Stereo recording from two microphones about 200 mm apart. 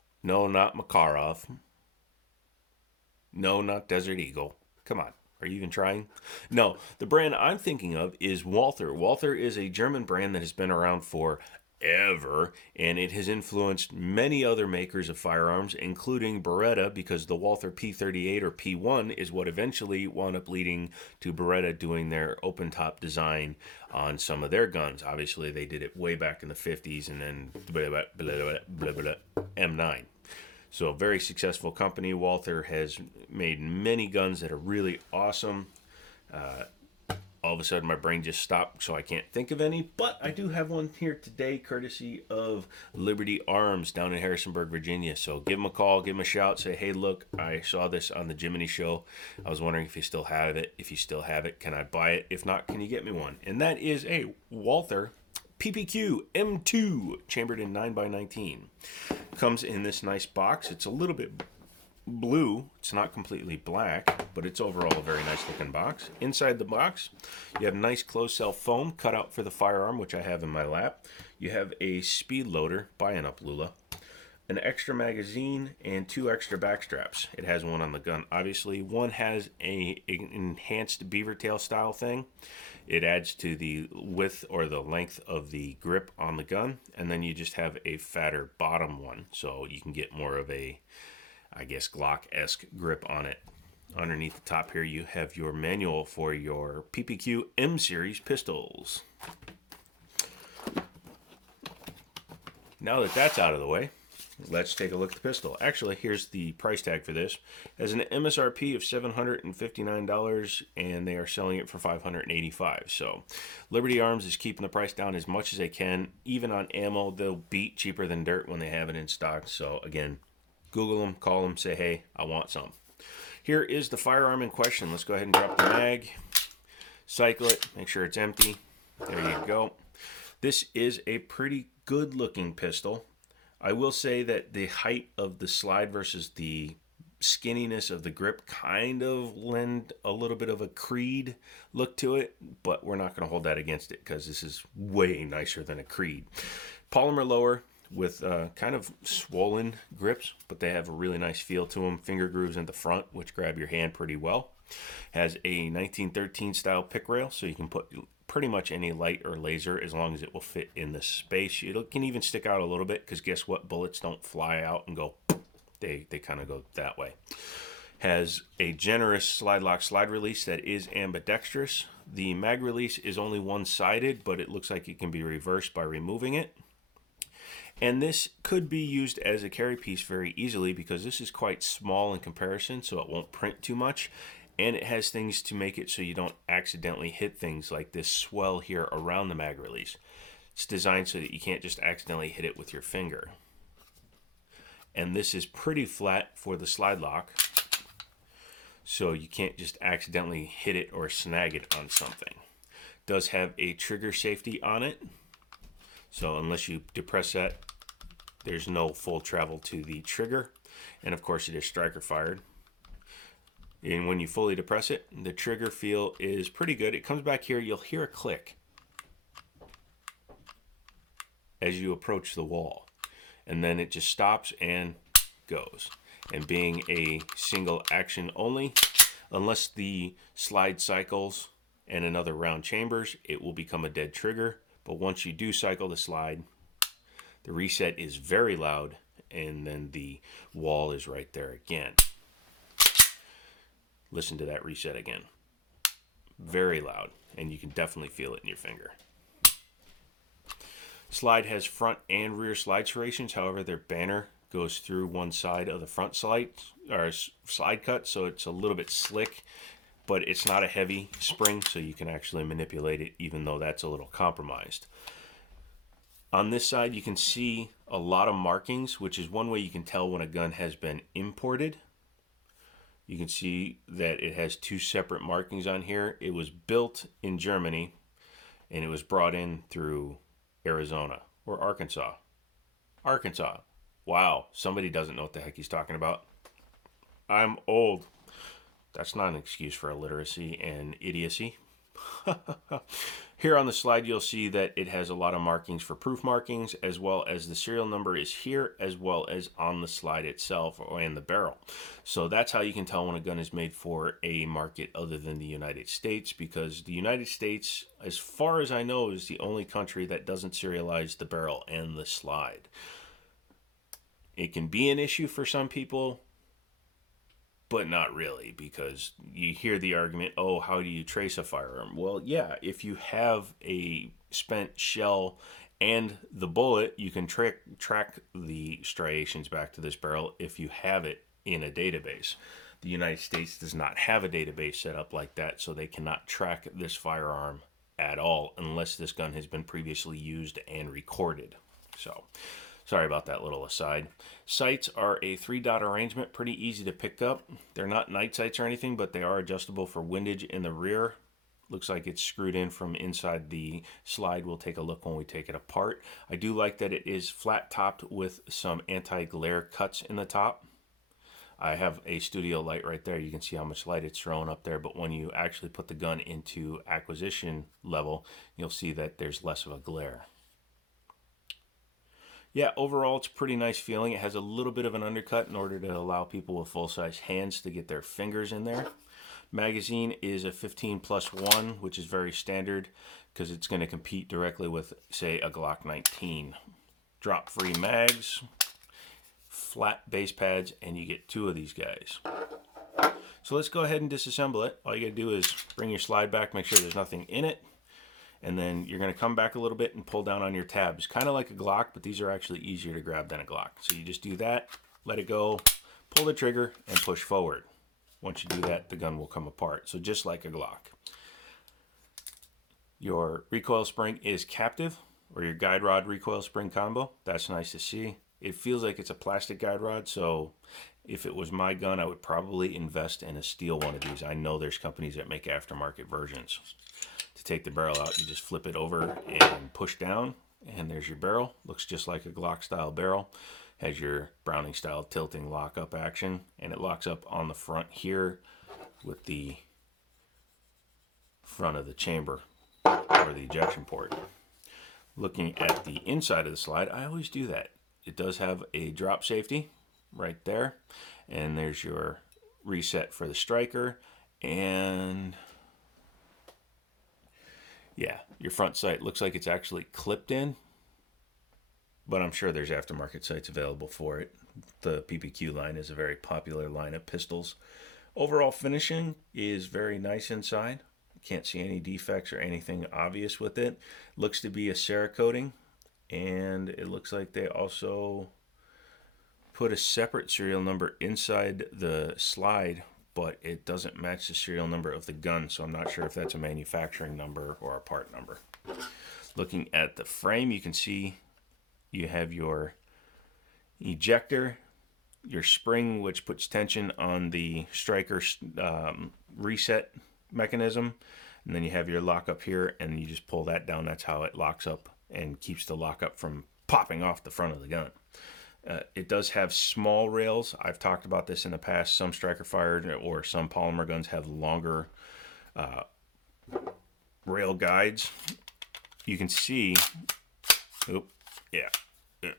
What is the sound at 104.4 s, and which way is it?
Speech, 55° left (ahead or behind).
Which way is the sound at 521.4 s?
45° left (ahead or behind).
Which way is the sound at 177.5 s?
40° left (ahead or behind).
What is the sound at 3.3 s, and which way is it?
Speech, 50° left (ahead or behind).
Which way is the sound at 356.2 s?
30° left (ahead or behind).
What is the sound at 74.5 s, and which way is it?
Speech, 60° left (ahead or behind).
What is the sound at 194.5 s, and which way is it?
Speech, 40° left (ahead or behind).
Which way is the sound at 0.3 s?
45° left (ahead or behind).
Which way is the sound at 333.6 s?
55° left (ahead or behind).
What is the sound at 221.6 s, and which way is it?
Speech, 35° left (ahead or behind).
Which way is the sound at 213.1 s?
40° left (ahead or behind).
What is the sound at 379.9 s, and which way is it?
Speech, 30° left (ahead or behind).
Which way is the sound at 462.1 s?
40° left (ahead or behind).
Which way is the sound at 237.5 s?
35° left (ahead or behind).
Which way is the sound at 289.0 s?
30° left (ahead or behind).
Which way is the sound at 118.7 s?
55° left (ahead or behind).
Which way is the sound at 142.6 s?
45° left (ahead or behind).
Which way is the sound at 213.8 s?
40° left (ahead or behind).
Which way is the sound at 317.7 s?
35° left (ahead or behind).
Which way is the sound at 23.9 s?
50° left (ahead or behind).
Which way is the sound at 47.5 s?
55° left (ahead or behind).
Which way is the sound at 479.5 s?
55° left (ahead or behind).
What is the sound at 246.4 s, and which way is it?
Speech, 35° left (ahead or behind).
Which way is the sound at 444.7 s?
35° left (ahead or behind).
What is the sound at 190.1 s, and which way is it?
Speech, 35° left (ahead or behind).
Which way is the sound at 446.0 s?
30° left (ahead or behind).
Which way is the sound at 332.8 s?
70° left (ahead or behind).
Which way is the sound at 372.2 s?
30° left (ahead or behind).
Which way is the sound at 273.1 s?
35° left (ahead or behind).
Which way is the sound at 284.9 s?
35° left (ahead or behind).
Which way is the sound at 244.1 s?
35° left (ahead or behind).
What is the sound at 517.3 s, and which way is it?
Speech, 50° left (ahead or behind).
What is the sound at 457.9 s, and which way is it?
Speech, 40° left (ahead or behind).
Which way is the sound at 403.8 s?
30° left (ahead or behind).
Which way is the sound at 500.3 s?
50° left (ahead or behind).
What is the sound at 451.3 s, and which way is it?
Speech, 30° left (ahead or behind).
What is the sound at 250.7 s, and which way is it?
Speech, 40° left (ahead or behind).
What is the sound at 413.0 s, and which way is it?
Speech, 25° left (ahead or behind).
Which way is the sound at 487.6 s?
50° left (ahead or behind).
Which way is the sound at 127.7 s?
40° left (ahead or behind).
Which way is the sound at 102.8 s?
40° left (ahead or behind).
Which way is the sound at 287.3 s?
40° left (ahead or behind).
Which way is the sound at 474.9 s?
60° left (ahead or behind).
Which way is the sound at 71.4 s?
60° left (ahead or behind).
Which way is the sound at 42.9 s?
55° left (ahead or behind).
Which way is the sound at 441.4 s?
25° left (ahead or behind).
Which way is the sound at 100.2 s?
55° left (ahead or behind).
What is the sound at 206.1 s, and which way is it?
Speech, 40° left (ahead or behind).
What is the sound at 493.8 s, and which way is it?
Speech, 45° left (ahead or behind).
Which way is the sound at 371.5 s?
30° left (ahead or behind).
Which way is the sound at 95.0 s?
50° left (ahead or behind).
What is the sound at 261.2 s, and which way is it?
Speech, 35° left (ahead or behind).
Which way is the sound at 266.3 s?
35° left (ahead or behind).